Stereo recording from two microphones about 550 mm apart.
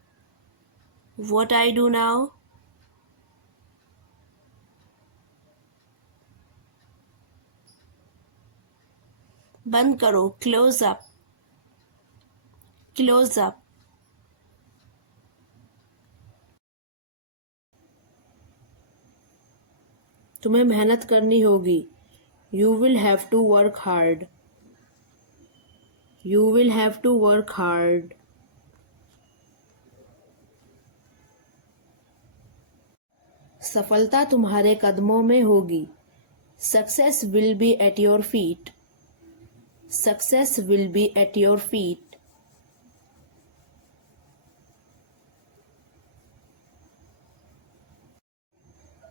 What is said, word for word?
What I do now? बंद करो. Close up. Close up. तुम्हें मेहनत करनी होगी. You will have to work hard. You will have to work hard. सफलता तुम्हारे कदमों में होगी. Success will be at your feet. Success will be at your feet.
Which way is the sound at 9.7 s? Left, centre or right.
Right.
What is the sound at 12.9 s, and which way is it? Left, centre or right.
Speech, right.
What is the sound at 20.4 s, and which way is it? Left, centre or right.
Speech, right.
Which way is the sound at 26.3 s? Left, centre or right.
Right.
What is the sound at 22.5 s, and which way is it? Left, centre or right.
Speech, right.